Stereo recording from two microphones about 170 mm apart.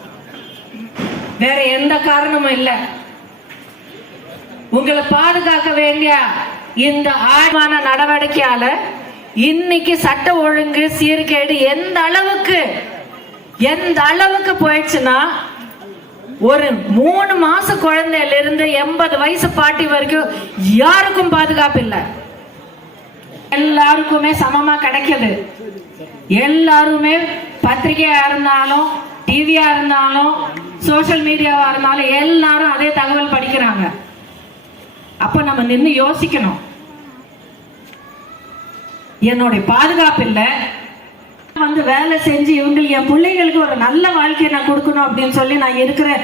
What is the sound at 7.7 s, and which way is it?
A woman's voice, centre (ahead or behind).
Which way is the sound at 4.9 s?
50° left (ahead or behind).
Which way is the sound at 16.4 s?
Centre (ahead or behind).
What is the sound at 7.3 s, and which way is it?
A man's voice, 65° left (ahead or behind).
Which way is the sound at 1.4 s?
65° left (ahead or behind).